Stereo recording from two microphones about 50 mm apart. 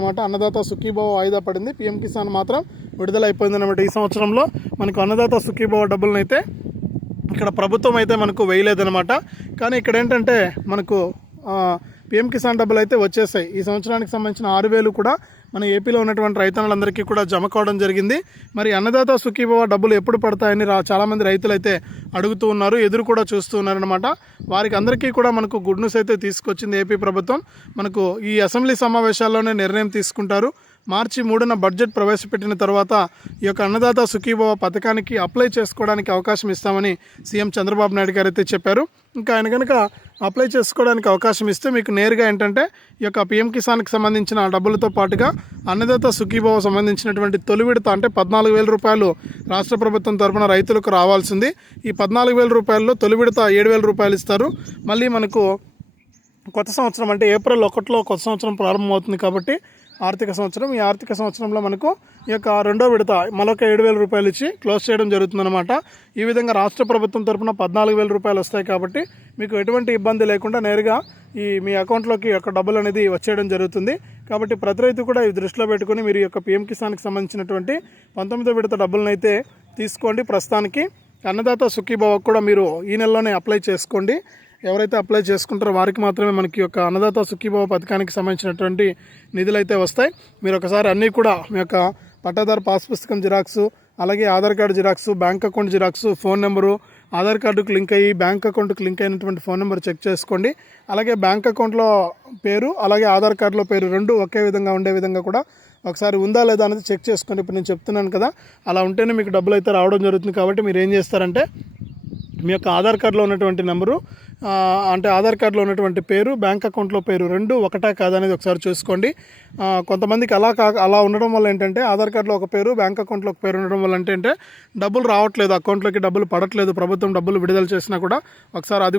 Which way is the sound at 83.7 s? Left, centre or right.
Left.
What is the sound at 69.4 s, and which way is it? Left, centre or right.
Speech, left.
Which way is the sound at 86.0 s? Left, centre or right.
Left.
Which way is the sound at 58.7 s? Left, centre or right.
Centre.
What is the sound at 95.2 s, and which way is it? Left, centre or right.
Speech, left.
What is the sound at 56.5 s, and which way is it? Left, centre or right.
Speech, left.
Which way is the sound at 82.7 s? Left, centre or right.
Left.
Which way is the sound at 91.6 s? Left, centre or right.
Left.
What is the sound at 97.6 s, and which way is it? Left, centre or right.
Speech, left.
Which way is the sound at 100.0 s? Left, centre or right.
Left.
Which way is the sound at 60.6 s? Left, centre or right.
Left.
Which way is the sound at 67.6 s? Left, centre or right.
Left.